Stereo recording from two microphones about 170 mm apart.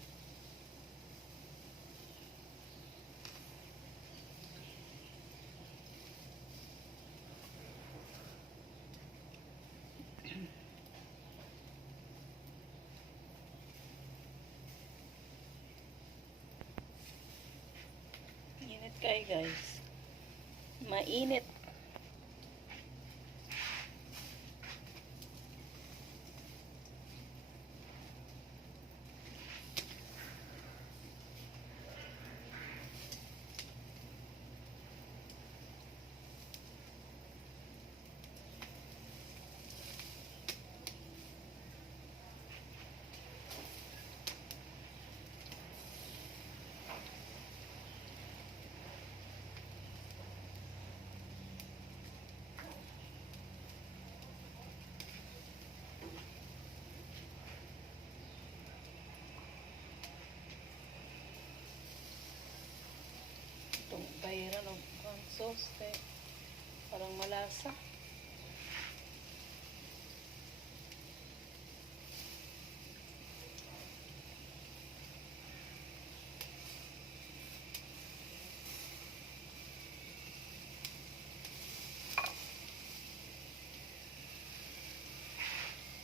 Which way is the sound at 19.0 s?
35° left (ahead or behind).